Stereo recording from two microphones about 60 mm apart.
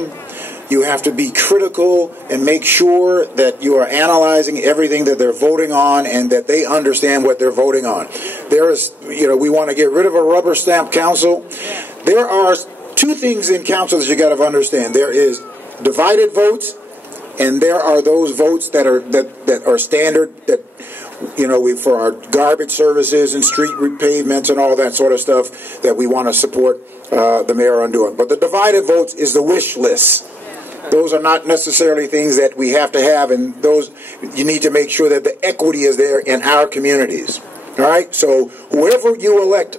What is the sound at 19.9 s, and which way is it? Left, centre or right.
Speech, right.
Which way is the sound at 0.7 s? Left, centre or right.
Right.